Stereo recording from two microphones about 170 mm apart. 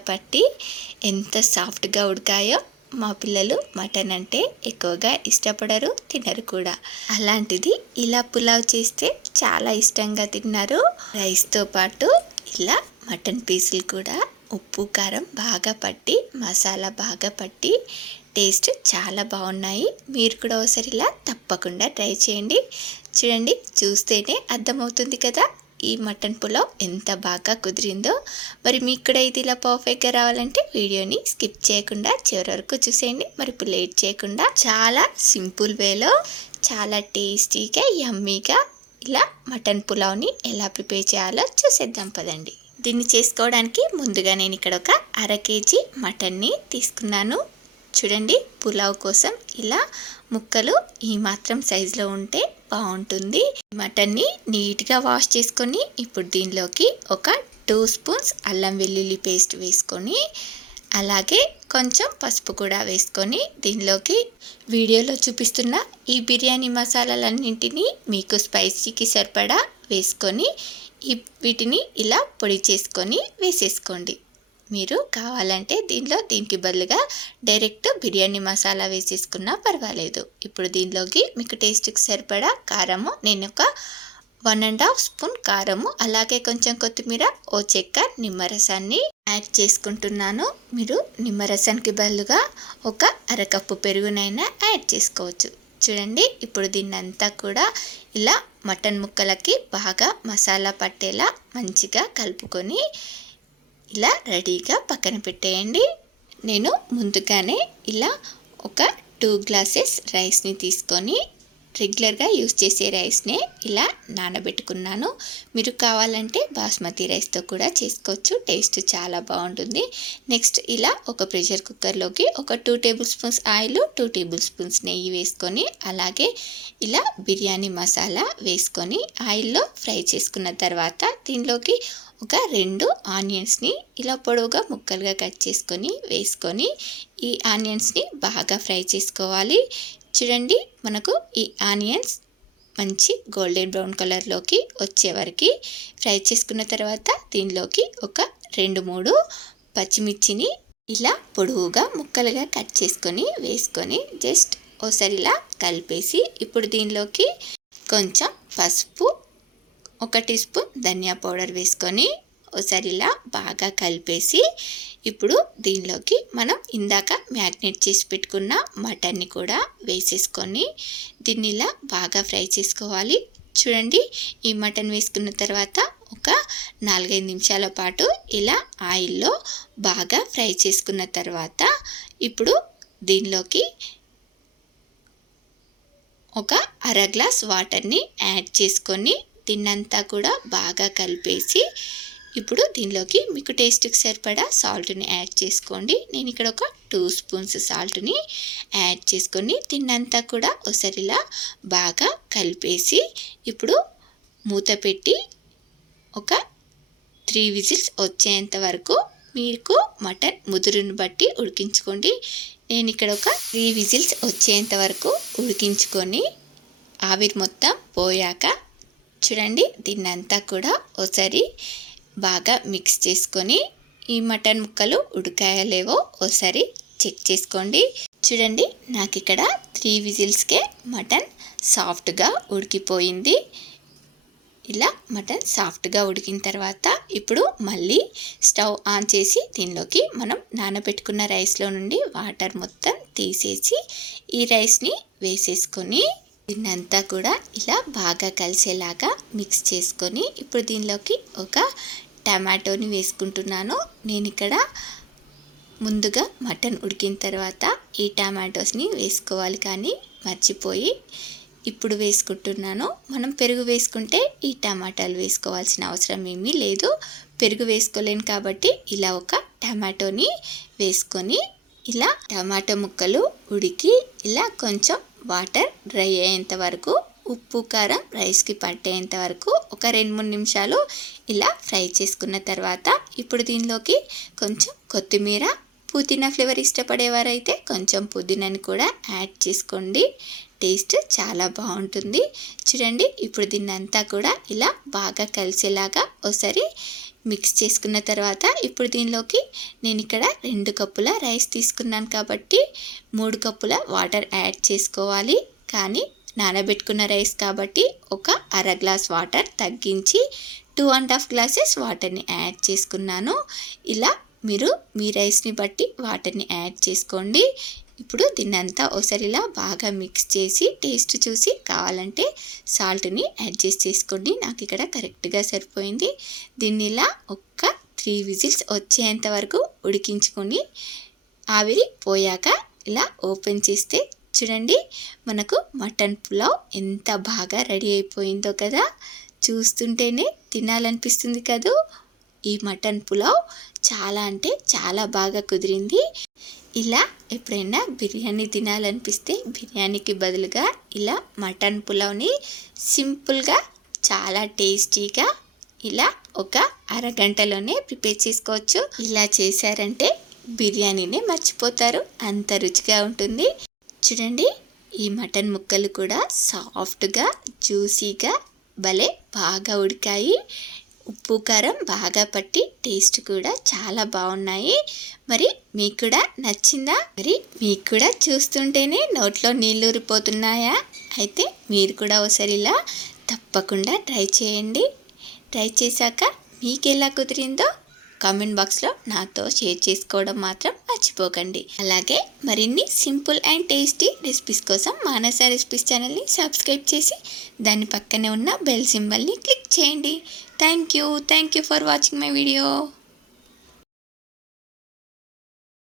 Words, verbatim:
పట్టి ఎంత సాఫ్ట్గా ఉడికాయో. మా పిల్లలు మటన్ అంటే ఎక్కువగా ఇష్టపడరు, తినరు కూడా. అలాంటిది ఇలా పులావ్ చేస్తే చాలా ఇష్టంగా తిన్నారు. రైస్తో పాటు ఇలా మటన్ పీసులు కూడా ఉప్పు కారం బాగా పట్టి, మసాలా బాగా పట్టి టేస్ట్ చాలా బాగున్నాయి. మీరు కూడా ఒకసారి ఇలా తప్పకుండా ట్రై చేయండి. చూడండి, చూస్తేనే అర్థమవుతుంది కదా ఈ మటన్ పులావ్ ఎంత బాగా కుదిరిందో. మరి మీకు కూడా ఇది ఇలా పర్ఫెక్ట్గా రావాలంటే వీడియోని స్కిప్ చేయకుండా చివరి వరకు చూసేయండి. మరి ఇప్పుడు లేట్ చేయకుండా చాలా సింపుల్ వేలో చాలా టేస్టీగా యమ్మీగా ఇలా మటన్ పులావ్ని ఎలా ప్రిపేర్ చేయాలో చూసేద్దాం పదండి. దీన్ని చేసుకోవడానికి ముందుగా నేను ఇక్కడ ఒక అర కేజీ మటన్ని తీసుకున్నాను. చూడండి, పులావ్ కోసం ఇలా ముక్కలు ఈ మాత్రం సైజులో ఉంటే బాగుంటుంది. మటన్ని నీట్గా వాష్ చేసుకొని ఇప్పుడు దీనిలోకి ఒక టూ స్పూన్స్ అల్లం వెల్లుల్లి పేస్ట్ వేసుకొని, అలాగే కొంచెం పసుపు కూడా వేసుకొని దీనిలోకి వీడియోలో చూపిస్తున్న ఈ బిర్యానీ మసాలాలన్నింటినీ మీకు స్పైసీకి సరిపడా వేసుకొని ఈ వీటిని ఇలా పొడి చేసుకొని వేసేసుకోండి. మీరు కావాలంటే దీనిలో దీనికి బదులుగా డైరెక్ట్ బిర్యానీ మసాలా వేసేసుకున్నా పర్వాలేదు. ఇప్పుడు దీనిలోకి మీకు టేస్ట్కి సరిపడా కారము, నేను ఒక వన్ అండ్ హాఫ్ స్పూన్ కారము, అలాగే కొంచెం కొత్తిమీర, ఓ చెక్క నిమ్మరసాన్ని యాడ్ చేసుకుంటున్నాను. మీరు నిమ్మరసానికి బదులుగా ఒక అరకప్పు పెరుగునైనా యాడ్ చేసుకోవచ్చు. చూడండి, ఇప్పుడు దీన్నంతా కూడా ఇలా మటన్ ముక్కలకి బాగా మసాలా పట్టేలా మంచిగా కలుపుకొని ఇలా రెడీగా పక్కన పెట్టేయండి. నేను ముందుగానే ఇలా ఒక టూ గ్లాసెస్ రైస్ని తీసుకొని రెగ్యులర్గా యూస్ చేసే రైస్నే ఇలా నానబెట్టుకున్నాను. మీరు కావాలంటే బాస్మతి రైస్తో కూడా చేసుకోవచ్చు, టేస్ట్ చాలా బాగుంటుంది. నెక్స్ట్ ఇలా ఒక ప్రెషర్ కుక్కర్లోకి ఒక two table spoons oil, two table spoons నెయ్యి వేసుకొని, అలాగే ఇలా బిర్యానీ మసాలా వేసుకొని ఆయిల్లో ఫ్రై చేసుకున్న తర్వాత దీనిలోకి ఒక రెండు ఆనియన్స్ని ఇలా పొడవుగా ముక్కలుగా కట్ చేసుకొని వేసుకొని ఈ ఆనియన్స్ని బాగా ఫ్రై చేసుకోవాలి. చూడండి, మనకు ఈ ఆనియన్స్ మంచి గోల్డెన్ బ్రౌన్ కలర్లోకి వచ్చే వరకు ఫ్రై చేసుకున్న తర్వాత దీనిలోకి ఒక రెండు మూడు పచ్చిమిర్చిని ఇలా పొడవుగా ముక్కలుగా కట్ చేసుకొని వేసుకొని జస్ట్ ఒకసారి ఇలా కలిపేసి ఇప్పుడు దీనిలోకి కొంచెం పసుపు, ఒక టీ స్పూన్ ధనియా పౌడర్ వేసుకొని ఒకసారి ఇలా బాగా కలిపేసి ఇప్పుడు దీనిలోకి మనం ఇందాక మ్యాగ్నేట్ చేసి పెట్టుకున్న మటన్ని కూడా వేసేసుకొని దీన్ని ఇలా బాగా ఫ్రై చేసుకోవాలి. చూడండి, ఈ మటన్ వేసుకున్న తర్వాత ఒక నాలుగైదు నిమిషాల పాటు ఇలా ఆయిల్లో బాగా ఫ్రై చేసుకున్న తర్వాత ఇప్పుడు దీనిలోకి ఒక అర గ్లాస్ వాటర్ని యాడ్ చేసుకొని దీన్నంతా కూడా బాగా కలిపేసి ఇప్పుడు దీనిలోకి మీకు టేస్ట్కి సరిపడా సాల్ట్ని యాడ్ చేసుకోండి. నేను ఇక్కడ ఒక టూ స్పూన్స్ సాల్ట్ని యాడ్ చేసుకొని దీన్నంతా కూడా ఒకసారి ఇలా బాగా కలిపేసి ఇప్పుడు మూత పెట్టి ఒక త్రీ విజిల్స్ వచ్చేంత వరకు మీకు మటన్ ముదురును బట్టి ఉడికించుకోండి. నేను ఇక్కడ ఒక త్రీ విజిల్స్ వచ్చేంత వరకు ఉడికించుకొని ఆవిరి మొత్తం పోయాక చూడండి, దీన్నంతా కూడా ఒకసారి బాగా మిక్స్ చేసుకొని ఈ మటన్ ముక్కలు ఉడికాయలేవో ఒకసారి చెక్ చేసుకోండి. చూడండి, నాకు ఇక్కడ త్రీ విజిల్స్కే మటన్ సాఫ్ట్గా ఉడికిపోయింది. ఇలా మటన్ సాఫ్ట్గా ఉడికిన తర్వాత ఇప్పుడు మళ్ళీ స్టవ్ ఆన్ చేసి దీనిలోకి మనం నానబెట్టుకున్న రైస్లో నుండి వాటర్ మొత్తం తీసేసి ఈ రైస్ని వేసేసుకొని దీన్నంతా కూడా ఇలా బాగా కలిసేలాగా మిక్స్ చేసుకొని ఇప్పుడు దీనిలోకి ఒక టమాటోని వేసుకుంటున్నాను. నేను ఇక్కడ ముందుగా మటన్ ఉడికిన తర్వాత ఈ టమాటోస్ని వేసుకోవాలి కానీ మర్చిపోయి ఇప్పుడు వేసుకుంటున్నాను. మనం పెరుగు వేసుకుంటే ఈ టమాటాలు వేసుకోవాల్సిన అవసరం ఏమీ లేదు. పెరుగు వేసుకోలేను కాబట్టి ఇలా ఒక టమాటోని వేసుకొని ఇలా టమాటో ముక్కలు ఉడికి ఇలా కొంచెం వాటర్ డ్రై అయ్యేంత వరకు ఉప్పు కారం రైస్కి పట్టేంత వరకు ఒక రెండు మూడు నిమిషాలు ఇలా ఫ్రై చేసుకున్న తర్వాత ఇప్పుడు దీనిలోకి కొంచెం కొత్తిమీర, పుదీనా ఫ్లేవర్ ఇష్టపడేవారైతే కొంచెం పుదీనాని కూడా యాడ్ చేసుకోండి. టేస్ట్ చాలా బాగుంటుంది. చూడండి, ఇప్పుడు దీన్నంతా కూడా ఇలా బాగా కలిసేలాగా ఒకసారి మిక్స్ చేసుకున్న తర్వాత ఇప్పుడు దీనిలోకి నేను ఇక్కడ రెండు కప్పుల రైస్ తీసుకున్నాను కాబట్టి మూడు కప్పుల వాటర్ యాడ్ చేసుకోవాలి. కానీ నానబెట్టుకున్న రైస్ కాబట్టి ఒక అర గ్లాస్ వాటర్ తగ్గించి టూ అండ్ హాఫ్ గ్లాసెస్ వాటర్ని యాడ్ చేసుకున్నాను. ఇలా మీరు మీ రైస్ని బట్టి వాటర్ని యాడ్ చేసుకోండి. ఇప్పుడు దీన్నంతా ఒకసారి ఇలా బాగా మిక్స్ చేసి టేస్ట్ చూసి కావాలంటే సాల్ట్ని అడ్జస్ట్ చేసుకోండి. నాకు ఇక్కడ కరెక్ట్గా సరిపోయింది. దీన్ని ఇలా ఒక్క త్రీ విజిల్స్ వచ్చేంత వరకు ఉడికించుకొని ఆవిరి పోయాక ఇలా ఓపెన్ చేస్తే చూడండి, మనకు మటన్ పులావ్ ఎంత బాగా రెడీ అయిపోయిందో కదా. చూస్తుంటేనే తినాలనిపిస్తుంది కదా. ఈ మటన్ పులావ్ చాలా అంటే చాలా బాగా కుదిరింది. ఇలా ఎప్పుడైనా బిర్యానీ తినాలనిపిస్తే బిర్యానీకి బదులుగా ఇలా మటన్ పులావ్ని సింపుల్గా చాలా టేస్టీగా ఇలా ఒక అరగంటలోనే ప్రిపేర్ చేసుకోవచ్చు. ఇలా చేశారంటే బిర్యానీనే మర్చిపోతారు, అంత రుచిగా ఉంటుంది. చూడండి, ఈ మటన్ ముక్కలు కూడా సాఫ్ట్గా జ్యూసీగా భలే బాగా ఉడికాయి. ఉప్పు కారం బాగా పట్టి టేస్ట్ కూడా చాలా బాగున్నాయి. మరి మీకు కూడా నచ్చిందా? మరి మీకు కూడా చూస్తుంటేనే నోట్లో నీళ్ళు ఊరిపోతున్నాయా? అయితే మీరు కూడా ఒకసారి ఇలా తప్పకుండా ట్రై చేయండి. ట్రై చేశాక మీకు ఎలా కుదిరిందో కామెంట్ బాక్స్లో నాతో షేర్ చేసుకోవడం మాత్రం మర్చిపోకండి. అలాగే మరిన్ని సింపుల్ అండ్ టేస్టీ రెసిపీస్ కోసం మానస రెసిపీస్ ఛానల్ని సబ్స్క్రైబ్ చేసి దాని పక్కనే ఉన్న బెల్ సింబల్ని క్లిక్ చేయండి. Thank you thank you for watching my video.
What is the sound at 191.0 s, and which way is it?
Speech, 25° right (ahead or behind).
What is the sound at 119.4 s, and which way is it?
A woman's voice, 30° right (ahead or behind).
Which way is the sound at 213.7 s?
35° right (ahead or behind).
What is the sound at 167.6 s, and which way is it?
Speech, 25° right (ahead or behind).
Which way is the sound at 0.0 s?
35° right (ahead or behind).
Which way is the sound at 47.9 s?
25° right (ahead or behind).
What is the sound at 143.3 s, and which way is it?
Speech, 30° right (ahead or behind).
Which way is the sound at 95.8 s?
25° right (ahead or behind).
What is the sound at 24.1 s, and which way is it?
Speech, 30° right (ahead or behind).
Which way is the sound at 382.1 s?
25° right (ahead or behind).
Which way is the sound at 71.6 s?
25° right (ahead or behind).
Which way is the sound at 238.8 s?
30° right (ahead or behind).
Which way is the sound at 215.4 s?
35° right (ahead or behind).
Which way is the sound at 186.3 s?
25° right (ahead or behind).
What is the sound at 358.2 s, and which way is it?
A woman's voice, 25° right (ahead or behind).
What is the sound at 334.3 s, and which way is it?
Speech, 25° right (ahead or behind).